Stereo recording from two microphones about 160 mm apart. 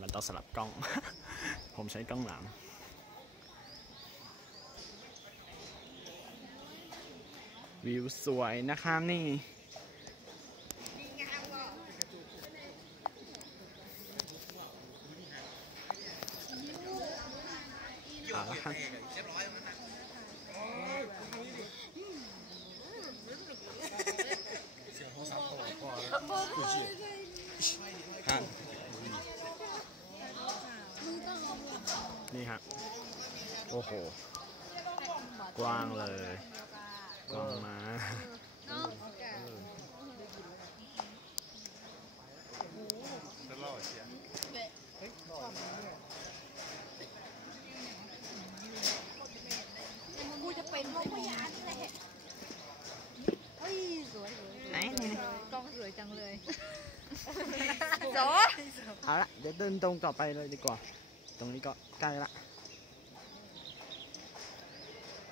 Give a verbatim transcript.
มันต้องสลับกล้อง ผมใช้กล้องหลังวิวสวยนะครับนี่เอาละครับนี่ครับโอ้โหกว้างเลยกว้างมากูจะเป็นโลกพยานเลยเฮ้ยสวยไหนกล้องสวยจังเลยสวยเอาละเดี๋ยวเดินตรงต่อไปเลยดีกว่าตรงนี้ก็ใกล้ละ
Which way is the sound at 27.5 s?
60° left (ahead or behind).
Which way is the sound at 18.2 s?
90° right.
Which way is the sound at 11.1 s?
50° right (ahead or behind).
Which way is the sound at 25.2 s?
90° right.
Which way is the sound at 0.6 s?
Centre (ahead or behind).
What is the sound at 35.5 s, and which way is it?
Speech, 10° left (ahead or behind).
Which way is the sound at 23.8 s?
60° right (ahead or behind).